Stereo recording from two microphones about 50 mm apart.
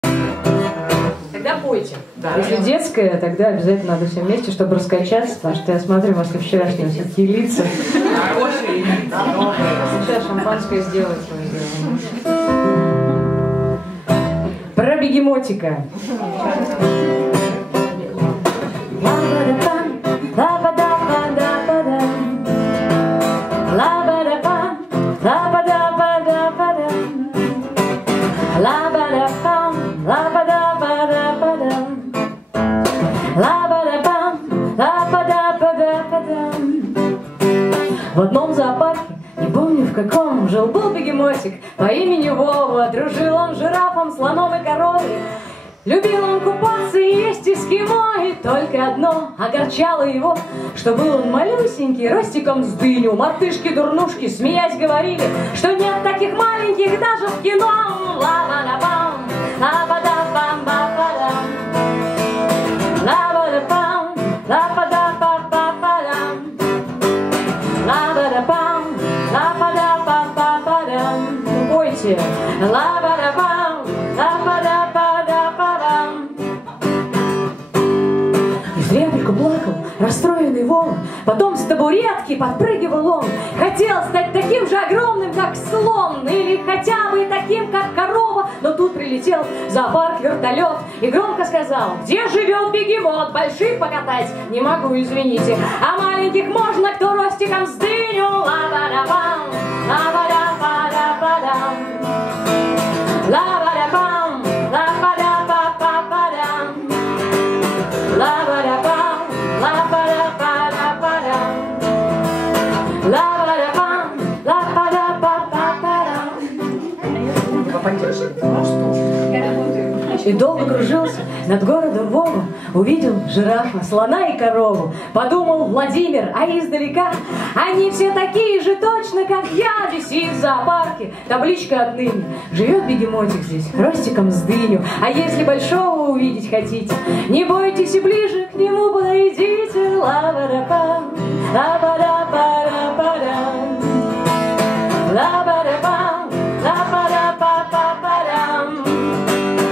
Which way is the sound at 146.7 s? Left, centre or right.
Centre.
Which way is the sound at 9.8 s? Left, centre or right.
Left.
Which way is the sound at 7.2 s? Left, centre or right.
Left.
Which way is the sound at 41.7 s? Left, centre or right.
Left.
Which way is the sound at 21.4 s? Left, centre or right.
Centre.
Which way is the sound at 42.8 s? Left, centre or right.
Centre.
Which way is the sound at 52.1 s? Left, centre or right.
Centre.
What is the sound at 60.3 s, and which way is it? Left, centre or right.
Music, left.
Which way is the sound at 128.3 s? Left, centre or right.
Left.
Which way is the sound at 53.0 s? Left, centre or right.
Left.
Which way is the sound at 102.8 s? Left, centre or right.
Left.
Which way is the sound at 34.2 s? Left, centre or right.
Centre.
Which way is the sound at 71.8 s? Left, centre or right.
Left.